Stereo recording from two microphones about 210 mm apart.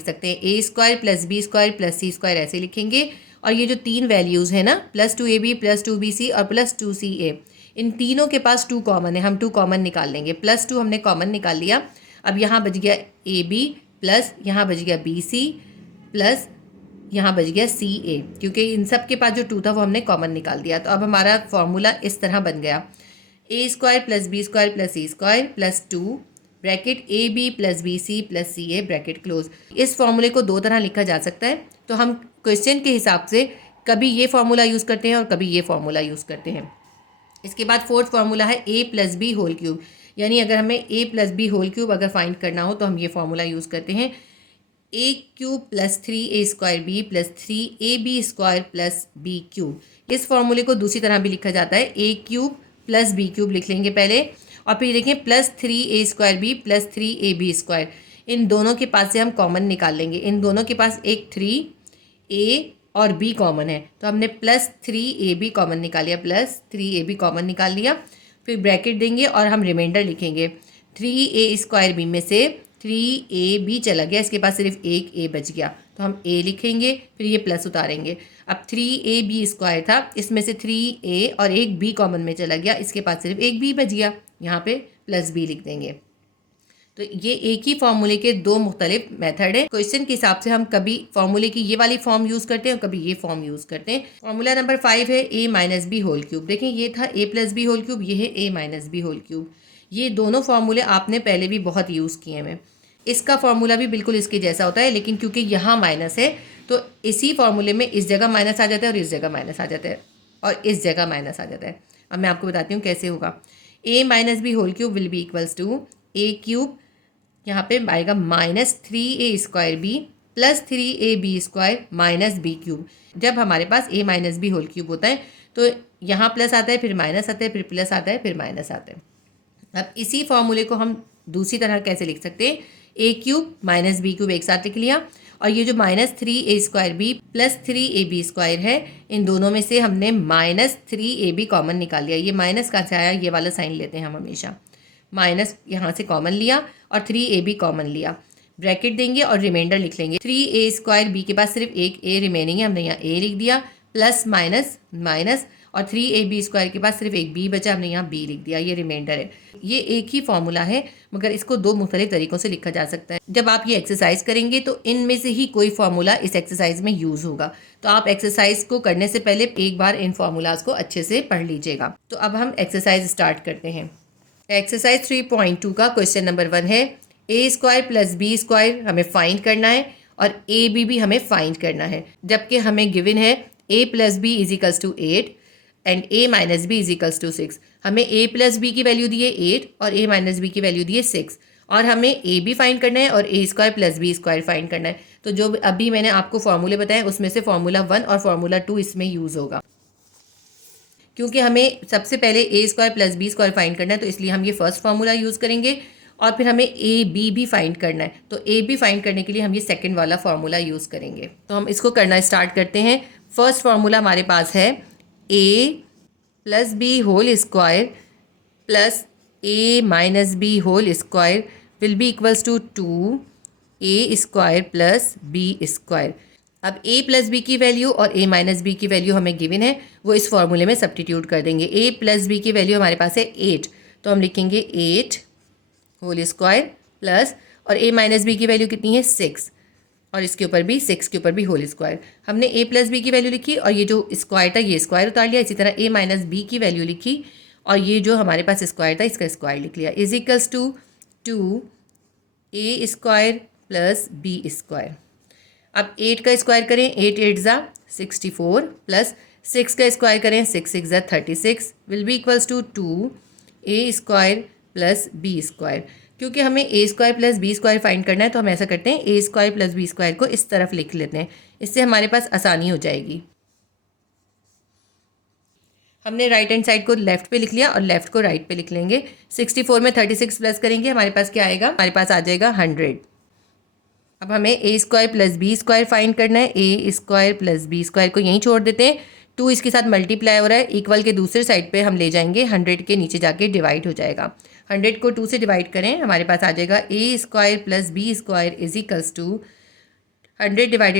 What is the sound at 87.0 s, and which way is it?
A woman's voice, 45° left (ahead or behind).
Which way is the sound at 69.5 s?
45° left (ahead or behind).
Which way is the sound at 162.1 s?
45° left (ahead or behind).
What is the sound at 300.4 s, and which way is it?
Speech, 50° left (ahead or behind).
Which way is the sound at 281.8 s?
50° left (ahead or behind).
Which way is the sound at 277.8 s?
55° left (ahead or behind).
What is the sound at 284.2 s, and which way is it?
Speech, 50° left (ahead or behind).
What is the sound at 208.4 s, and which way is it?
A woman's voice, 50° left (ahead or behind).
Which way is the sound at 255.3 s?
55° left (ahead or behind).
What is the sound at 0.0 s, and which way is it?
Speech, 45° left (ahead or behind).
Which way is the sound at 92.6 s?
45° left (ahead or behind).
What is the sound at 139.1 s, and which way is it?
A woman's voice, 45° left (ahead or behind).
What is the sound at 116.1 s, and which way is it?
Speech, 45° left (ahead or behind).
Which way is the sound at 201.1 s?
50° left (ahead or behind).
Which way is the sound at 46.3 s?
45° left (ahead or behind).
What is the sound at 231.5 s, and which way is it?
A woman's voice, 55° left (ahead or behind).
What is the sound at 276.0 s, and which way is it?
A woman's voice, 40° left (ahead or behind).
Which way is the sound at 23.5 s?
45° left (ahead or behind).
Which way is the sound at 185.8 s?
45° left (ahead or behind).